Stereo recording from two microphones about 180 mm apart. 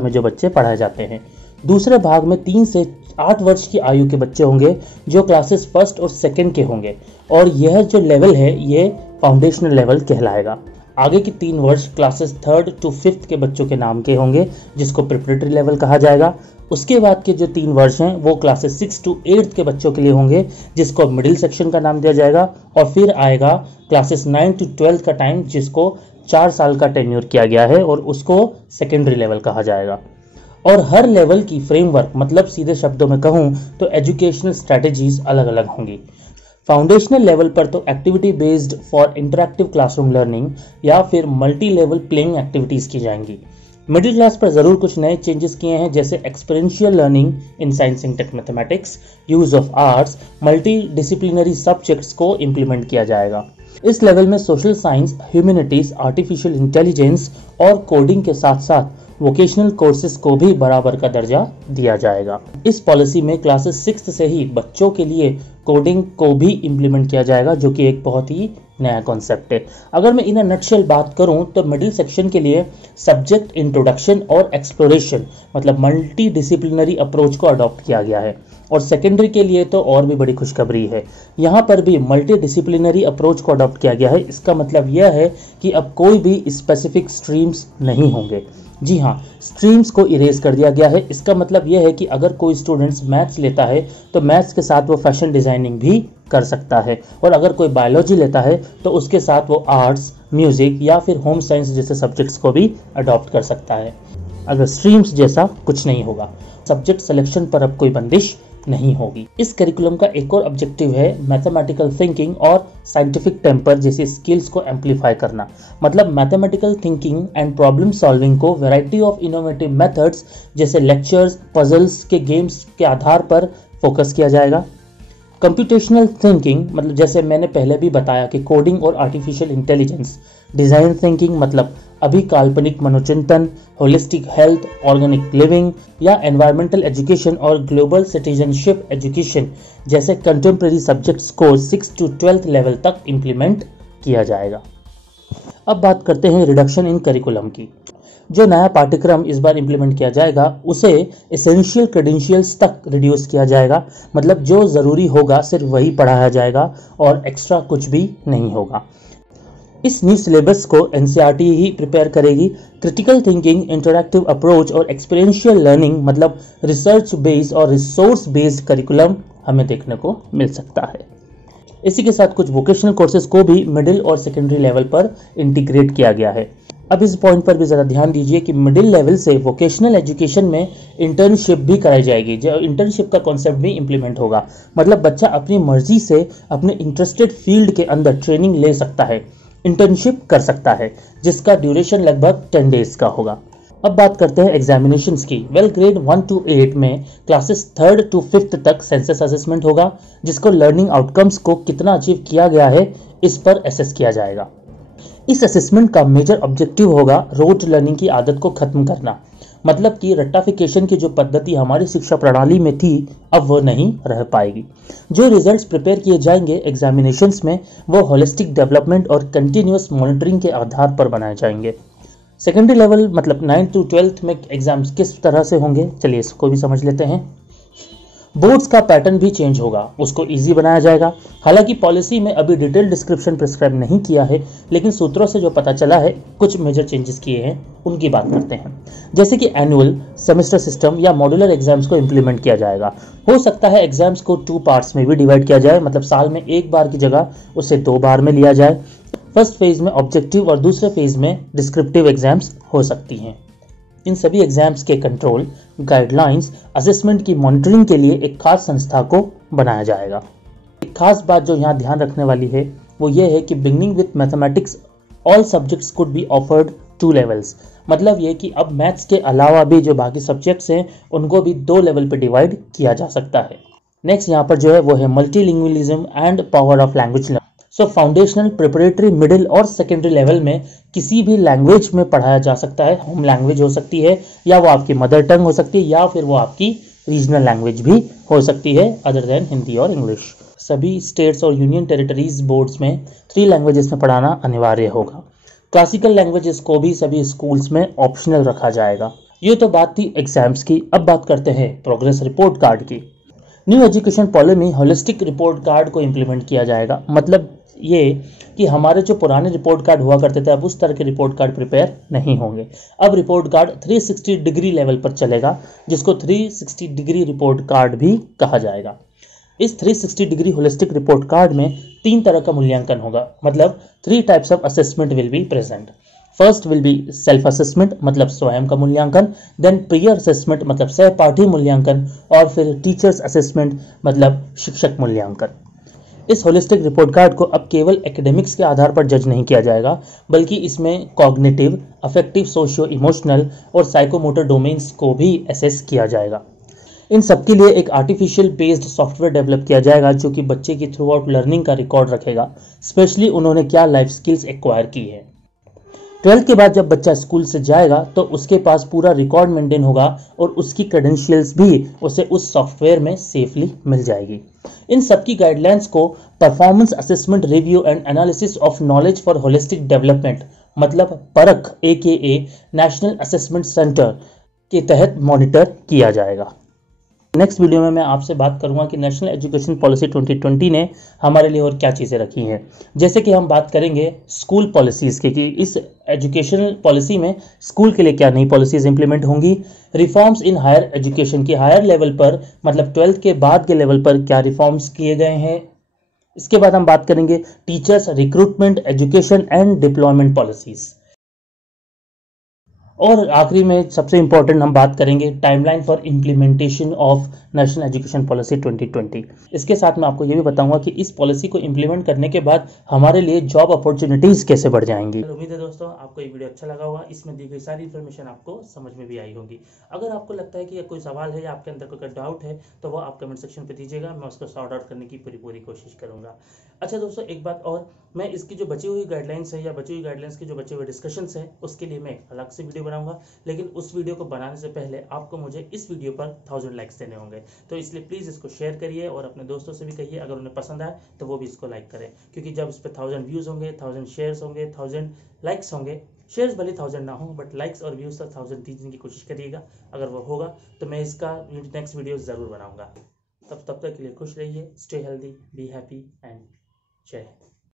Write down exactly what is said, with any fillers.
में जो बच्चे पढ़ाए जाते हैं। दूसरे भाग में तीन से आठ वर्ष की आयु के बच्चे होंगे जो क्लासेस फर्स्ट और सेकंड के होंगे, और यह जो लेवल है ये फाउंडेशनल लेवल कहलाएगा। आगे की तीन वर्ष क्लासेस थर्ड टू फिफ्थ के बच्चों के नाम के होंगे जिसको प्रिपरेटरी लेवल कहा जाएगा। उसके बाद के जो तीन वर्ष हैं वो क्लासेस सिक्स टू एट्थ के बच्चों के लिए होंगे जिसको मिडिल सेक्शन का नाम दिया जाएगा, और फिर आएगा क्लासेस नाइन टू ट्वेल्थ का टाइम जिसको चार साल का टेन्योर किया गया है और उसको सेकेंडरी लेवल कहा जाएगा। और हर लेवल की फ्रेमवर्क, मतलब सीधे शब्दों में कहूँ तो एजुकेशनल स्ट्रैटेजीज अलग अलग होंगी। फाउंडेशनल लेवल पर तो activity based for interactive classroom learning या फिर मल्टी लेवल प्लेइंग एक्टिविटीज़ की जाएंगी। मिडिल क्लास पर ज़रूर कुछ नए चेंजेस किए हैं, जैसे experiential learning in science and take mathematics, use of arts, multi disciplinary subjects को इम्प्लीमेंट किया जाएगा। इस लेवल में social science, humanities, artificial intelligence और कोडिंग के साथ साथ वोकेशनल कोर्सेज को भी बराबर का दर्जा दिया जाएगा। इस पॉलिसी में क्लासेस सिक्स्थ से ही बच्चों के लिए कोडिंग को भी इम्प्लीमेंट किया जाएगा, जो कि एक बहुत ही नया कॉन्सेप्ट है। अगर मैं इन अ नटशेल बात करूं तो मिडिल सेक्शन के लिए सब्जेक्ट इंट्रोडक्शन और एक्सप्लोरेशन, मतलब मल्टी डिसिप्लिनरी अप्रोच को अडॉप्ट किया गया है, और सेकेंडरी के लिए तो और भी बड़ी खुशखबरी है। यहाँ पर भी मल्टी डिसिप्लिनरी अप्रोच को अडॉप्ट किया गया है। इसका मतलब यह है कि अब कोई भी स्पेसिफिक स्ट्रीम्स नहीं होंगे। जी हाँ, स्ट्रीम्स को इरेज कर दिया गया है। इसका मतलब यह है कि अगर कोई स्टूडेंट्स मैथ्स लेता है तो मैथ्स के साथ वो फैशन डिज़ाइनिंग भी कर सकता है, और अगर कोई बायोलॉजी लेता है तो उसके साथ वो आर्ट्स, म्यूज़िक या फिर होम साइंस जैसे सब्जेक्ट्स को भी अडॉप्ट कर सकता है। अगर स्ट्रीम्स जैसा कुछ नहीं होगा, सब्जेक्ट सिलेक्शन पर अब कोई बंदिश नहीं होगी। इस करिकुलम का एक और ऑब्जेक्टिव है मैथमेटिकल थिंकिंग और साइंटिफिक टेम्पर जैसी स्किल्स को एम्पलीफाई करना। मतलब mathematical thinking and problem solving को वैरायटी ऑफ इनोवेटिव मेथड्स जैसे लेक्चर्स, पजल्स के गेम्स के आधार पर फोकस किया जाएगा। कंप्यूटेशनल थिंकिंग, मतलब जैसे मैंने पहले भी बताया कि कोडिंग और आर्टिफिशियल इंटेलिजेंस। डिज़ाइन थिंकिंग, मतलब अभी काल्पनिक मनोचिंतन, होलिस्टिक हेल्थ, ऑर्गेनिक लिविंग या एनवायरमेंटल एजुकेशन और ग्लोबल सिटीजनशिप एजुकेशन जैसे कंटेम्प्रेरी सब्जेक्ट्स को सिक्स टू ट्वेल्थ लेवल तक इम्प्लीमेंट किया जाएगा। अब बात करते हैं रिडक्शन इन करिकुलम की। जो नया पाठ्यक्रम इस बार इम्प्लीमेंट किया जाएगा उसे एसेंशियल क्रेडेंशियल्स तक रिड्यूस किया जाएगा, मतलब जो ज़रूरी होगा सिर्फ वही पढ़ाया जाएगा और एक्स्ट्रा कुछ भी नहीं होगा। इस न्यू सिलेबस को एनसीईआरटी ही प्रिपेयर करेगी। क्रिटिकल थिंकिंग, इंटरैक्टिव अप्रोच और एक्सपीरियंशियल लर्निंग, मतलब रिसर्च बेस्ड और रिसोर्स बेस्ड करिकुलम हमें देखने को मिल सकता है। इसी के साथ कुछ वोकेशनल कोर्सेज को भी मिडिल और सेकेंडरी लेवल पर इंटीग्रेट किया गया है। अब इस पॉइंट पर भी ज़रा ध्यान दीजिए कि मिडिल लेवल से वोकेशनल एजुकेशन में इंटर्नशिप भी कराई जाएगी। जो इंटर्नशिप का कॉन्सेप्ट भी इम्प्लीमेंट होगा, मतलब बच्चा अपनी मर्जी से अपने इंटरेस्टेड फील्ड के अंदर ट्रेनिंग ले सकता है, इंटर्नशिप कर सकता है, जिसका ड्यूरेशन लगभग टेन डेज का होगा। अब बात करते हैं एग्जामिनेशंस की। Well grade one two eight में क्लासेस थर्ड टू फिफ्थ तक सेंसस असेसमेंट होगा, जिसको लर्निंग आउटकम्स को कितना अचीव किया गया है इस पर एसेस किया जाएगा। इस असेसमेंट का मेजर ऑब्जेक्टिव होगा रोट लर्निंग की आदत को खत्म करना, मतलब कि रट्टाफिकेशन की जो पद्धति हमारी शिक्षा प्रणाली में थी अब वो नहीं रह पाएगी। जो रिजल्ट्स प्रिपेयर किए जाएंगे एग्जामिनेशंस में वो होलिस्टिक डेवलपमेंट और कंटिन्यूअस मॉनिटरिंग के आधार पर बनाए जाएंगे। सेकेंडरी लेवल मतलब नाइन्थ टू ट्वेल्थ में एग्जाम्स किस तरह से होंगे, चलिए इसको भी समझ लेते हैं। बोर्ड्स का पैटर्न भी चेंज होगा, उसको इजी बनाया जाएगा। हालांकि पॉलिसी में अभी डिटेल डिस्क्रिप्शन प्रिस्क्राइब नहीं किया है, लेकिन सूत्रों से जो पता चला है कुछ मेजर चेंजेस किए हैं, उनकी बात करते हैं। जैसे कि एनुअल, सेमेस्टर सिस्टम या मॉड्यूलर एग्जाम्स को इम्प्लीमेंट किया जाएगा। हो सकता है एग्जाम्स को टू पार्ट्स में भी डिवाइड किया जाए, मतलब साल में एक बार की जगह उसे दो बार में लिया जाए। फर्स्ट फेज में ऑब्जेक्टिव और दूसरे फेज में डिस्क्रिप्टिव एग्जाम्स हो सकती हैं। इन सभी एग्जाम्स के कंट्रोल, गाइडलाइंस, असेसमेंट की मॉनिटरिंग के लिए एक खास संस्था को बनाया जाएगा। एक खास बात जो यहाँ ध्यान रखने वाली है वो ये है कि beginning with mathematics all subjects could be offered two levels. मतलब ये कि अब मैथ्स के अलावा भी जो बाकी सब्जेक्ट्स हैं उनको भी दो लेवल पे डिवाइड किया जा सकता है। नेक्स्ट यहाँ पर जो है वो है multilingualism and power of language learning. So foundational, preparatory, middle और सेकेंडरी लेवल में किसी भी लैंग्वेज में पढ़ाया जा सकता है। होम लैंग्वेज हो सकती है या वो आपकी मदर टंग हो सकती है या फिर वो आपकी रीजनल लैंग्वेज भी हो सकती है अदर देन हिंदी और इंग्लिश। सभी स्टेट्स और यूनियन टेरिटरीज बोर्ड्स में थ्री लैंग्वेजेस में पढ़ाना अनिवार्य होगा। क्लासिकल लैंग्वेजेस को भी सभी स्कूल्स में ऑप्शनल रखा जाएगा। ये तो बात थी एग्जाम्स की। अब बात करते हैं प्रोग्रेस रिपोर्ट कार्ड की। न्यू एजुकेशन पॉलिसी में होलिस्टिक रिपोर्ट कार्ड को इम्प्लीमेंट किया जाएगा। मतलब ये कि हमारे जो पुराने रिपोर्ट कार्ड हुआ करते थे अब उस तरह के रिपोर्ट कार्ड प्रिपेयर नहीं होंगे। अब report card three sixty degree level पर चलेगा, जिसको three sixty degree report card भी कहा जाएगा। इस three sixty degree holistic report card में तीन तरह का मूल्यांकन होगा। मतलब three types of assessment will be present. First will be self assessment, मतलब स्वयं का मूल्यांकन, देन पीयर असेसमेंट मतलब सहपाठी मूल्यांकन, और फिर टीचर्स असेसमेंट मतलब शिक्षक मूल्यांकन। इस होलिस्टिक रिपोर्ट कार्ड को अब केवल एकेडमिक्स के आधार पर जज नहीं किया जाएगा, बल्कि इसमें कॉग्निटिव, अफेक्टिव, सोशियो इमोशनल और साइकोमोटर डोमेन्स को भी असेस किया जाएगा। इन सबके लिए एक आर्टिफिशियल बेस्ड सॉफ्टवेयर डेवलप किया जाएगा जो कि बच्चे की थ्रू आउट लर्निंग का रिकॉर्ड रखेगा, स्पेशली उन्होंने क्या लाइफ स्किल्स एक्वायर की है। ट्वेल्थ के बाद जब बच्चा स्कूल से जाएगा तो उसके पास पूरा रिकॉर्ड मेंटेन होगा और उसकी क्रेडेंशियल्स भी उसे उस सॉफ्टवेयर में सेफली मिल जाएगी। इन सबकी गाइडलाइंस को performance assessment review and analysis of knowledge for holistic development मतलब परख ए के ए नेशनल असेसमेंट सेंटर के तहत मॉनिटर किया जाएगा। नेक्स्ट वीडियो में मैं आपसे बात करूंगा कि national education policy twenty twenty ने हमारे लिए और क्या चीज़ें रखी हैं। जैसे कि हम बात करेंगे स्कूल पॉलिसीज़ की कि इस एजुकेशनल पॉलिसी में स्कूल के लिए क्या नई पॉलिसीज़ इंप्लीमेंट होंगी। रिफॉर्म्स इन हायर एजुकेशन की हायर लेवल पर मतलब ट्वेल्थ के बाद के लेवल पर क्या रिफॉर्म्स किए गए हैं। इसके बाद हम बात करेंगे teachers recruitment, education and deployment policies. और आखिरी में सबसे इंपॉर्टेंट हम बात करेंगे timeline for implementation of national education policy twenty twenty. इसके साथ मैं आपको ये भी बताऊंगा कि इस पॉलिसी को इम्प्लीमेंट करने के बाद हमारे लिए जॉब अपॉर्चुनिटीज कैसे बढ़ जाएंगी। उम्मीद है दोस्तों आपको ये वीडियो अच्छा लगा होगा, इसमें दी गई सारी इन्फॉर्मेशन आपको समझ में भी आई होगी। अगर आपको लगता है कि कोई सवाल है या आपके अंदर कोई डाउट है तो वो आप कमेंट सेक्शन पर दीजिएगा, मैं उसको सॉर्ट आउट करने की पूरी पूरी कोशिश करूंगा। अच्छा दोस्तों, एक बात और, मैं इसकी जो बची हुई गाइडलाइंस है या बची हुई गाइडलाइंस की जो बचे हुए डिस्कशंस हैं उसके लिए मैं अलग से वीडियो बनाऊंगा, लेकिन उस वीडियो को बनाने से पहले आपको मुझे इस वीडियो पर थाउजेंड लाइक्स देने होंगे। तो इसलिए प्लीज़ इसको शेयर करिए और अपने दोस्तों से भी कहिए, अगर उन्हें पसंद आए तो वो भी इसको लाइक करें, क्योंकि जब इस पर थाउजेंड व्यूज़ होंगे, थाउजेंड शेयर्स होंगे, थाउजेंड लाइक्स होंगे, शेयर्स भले थाउजेंड ना हो बट लाइक्स और व्यूज़ तक थाउजेंड दीजिए की कोशिश करिएगा। अगर वो होगा तो मैं इसका नेक्स्ट वीडियो ज़रूर बनाऊँगा। तब तब तक के लिए खुश रहिए, stay healthy, be happy and जय हिंद।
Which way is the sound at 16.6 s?
30° left (ahead or behind).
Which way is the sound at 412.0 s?
35° left (ahead or behind).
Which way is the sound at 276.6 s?
15° left (ahead or behind).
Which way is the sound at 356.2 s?
20° left (ahead or behind).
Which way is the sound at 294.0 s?
5° left (ahead or behind).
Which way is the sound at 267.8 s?
30° left (ahead or behind).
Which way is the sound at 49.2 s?
25° left (ahead or behind).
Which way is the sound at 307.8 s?
35° left (ahead or behind).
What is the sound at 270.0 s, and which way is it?
Speech, 25° left (ahead or behind).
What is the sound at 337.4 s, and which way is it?
Speech, 25° left (ahead or behind).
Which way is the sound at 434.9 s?
5° right (ahead or behind).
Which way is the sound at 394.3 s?
25° left (ahead or behind).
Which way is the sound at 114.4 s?
25° left (ahead or behind).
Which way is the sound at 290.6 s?
30° left (ahead or behind).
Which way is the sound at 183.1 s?
35° left (ahead or behind).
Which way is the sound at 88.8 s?
30° left (ahead or behind).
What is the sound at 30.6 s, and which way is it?
Speech, 30° left (ahead or behind).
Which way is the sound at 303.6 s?
25° left (ahead or behind).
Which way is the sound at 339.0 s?
5° left (ahead or behind).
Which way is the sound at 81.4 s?
25° left (ahead or behind).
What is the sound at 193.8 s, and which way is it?
Speech, 20° left (ahead or behind).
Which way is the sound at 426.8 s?
5° right (ahead or behind).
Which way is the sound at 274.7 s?
15° left (ahead or behind).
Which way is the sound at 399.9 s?
25° left (ahead or behind).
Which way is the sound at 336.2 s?
30° left (ahead or behind).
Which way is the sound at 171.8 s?
25° left (ahead or behind).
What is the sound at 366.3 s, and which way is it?
Speech, 20° left (ahead or behind).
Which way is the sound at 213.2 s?
30° left (ahead or behind).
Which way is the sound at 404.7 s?
25° left (ahead or behind).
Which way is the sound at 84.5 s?
30° left (ahead or behind).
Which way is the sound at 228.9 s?
25° left (ahead or behind).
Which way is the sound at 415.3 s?
5° right (ahead or behind).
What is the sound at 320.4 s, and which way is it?
Speech, 25° left (ahead or behind).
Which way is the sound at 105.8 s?
25° left (ahead or behind).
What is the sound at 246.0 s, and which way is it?
Speech, 30° left (ahead or behind).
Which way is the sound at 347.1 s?
20° left (ahead or behind).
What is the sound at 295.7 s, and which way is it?
Speech, 30° left (ahead or behind).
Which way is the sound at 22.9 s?
30° left (ahead or behind).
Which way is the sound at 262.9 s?
25° left (ahead or behind).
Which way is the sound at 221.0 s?
5° left (ahead or behind).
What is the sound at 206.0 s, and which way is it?
Speech, 25° left (ahead or behind).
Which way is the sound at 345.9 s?
10° left (ahead or behind).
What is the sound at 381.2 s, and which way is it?
Speech, 30° left (ahead or behind).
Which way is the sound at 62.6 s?
25° left (ahead or behind).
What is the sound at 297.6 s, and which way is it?
Speech, 10° left (ahead or behind).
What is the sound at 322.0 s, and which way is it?
Speech, 35° left (ahead or behind).